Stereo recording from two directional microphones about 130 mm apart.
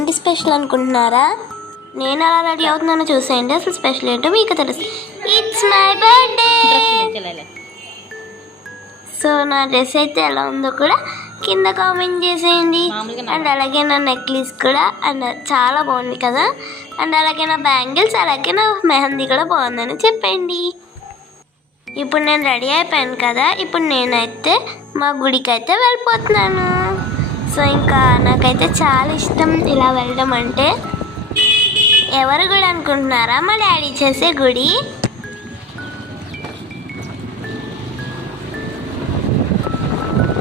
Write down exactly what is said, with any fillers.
ఏంటి స్పెషల్ అనుకుంటున్నారా? నేను అలా రెడీ అవుతున్నానో చూసేయండి, అసలు స్పెషల్ ఏంటో మీకు తెలుసు. It's my birthday. సో నా డ్రెస్ అయితే ఎలా ఉందో కూడా కింద కామెంట్ చేసేయండి. అండ్ అలాగే నా నెక్లెస్ కూడా అండ్ చాలా బాగుంది కదా. అండ్ అలాగే నా బ్యాంగిల్స్, అలాగే నా మెహందీ కూడా బాగుందని చెప్పండి. ఇప్పుడు నేను రెడీ అయిపోయాను కదా, ఇప్పుడు నేనైతే మా గుడికి అయితే వెళ్ళిపోతున్నాను. సో ఇంకా నాకైతే చాలా ఇష్టం ఇలా వెళ్ళడం అంటే. ఎవరు గుడి అనుకుంటున్నారా? మా డాడీ చేసే గుడి.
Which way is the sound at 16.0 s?
15° right (ahead or behind).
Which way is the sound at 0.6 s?
25° left (ahead or behind).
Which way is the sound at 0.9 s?
45° left (ahead or behind).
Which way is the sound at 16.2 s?
Centre (ahead or behind).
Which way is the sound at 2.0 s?
5° right (ahead or behind).